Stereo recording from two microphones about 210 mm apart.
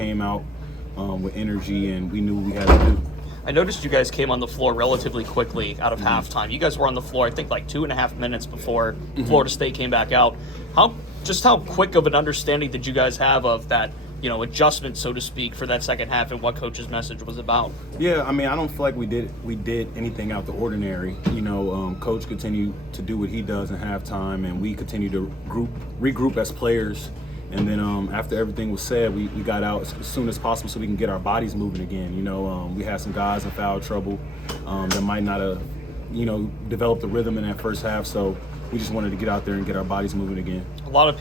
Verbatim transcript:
came out um, with energy, and we knew what we had to do. I noticed you guys came on the floor relatively quickly out of mm-hmm. halftime. You guys were on the floor, I think, like two and a half minutes before mm-hmm. Florida State came back out. How just how quick of an understanding did you guys have of that, you know, adjustment, so to speak, for that second half and what Coach's message was about? Yeah, I mean, I don't feel like we did we did anything out the ordinary. You know, um, Coach continued to do what he does in halftime, and we continued to group regroup as players. And then um, after everything was said, we, we got out as soon as possible so we can get our bodies moving again. You know, um, we had some guys in foul trouble um, that might not have, you know, developed the rhythm in that first half. So we just wanted to get out there and get our bodies moving again. A lot of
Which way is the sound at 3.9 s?
25° left (ahead or behind).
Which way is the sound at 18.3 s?
5° left (ahead or behind).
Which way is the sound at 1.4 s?
50° left (ahead or behind).